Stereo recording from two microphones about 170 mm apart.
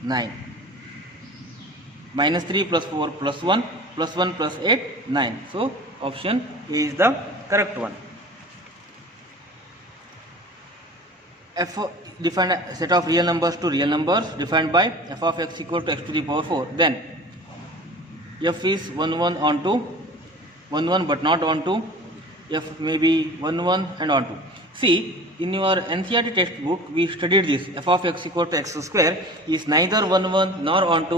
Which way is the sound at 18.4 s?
25° right (ahead or behind).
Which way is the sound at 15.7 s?
30° right (ahead or behind).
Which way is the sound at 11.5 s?
20° right (ahead or behind).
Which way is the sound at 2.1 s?
25° right (ahead or behind).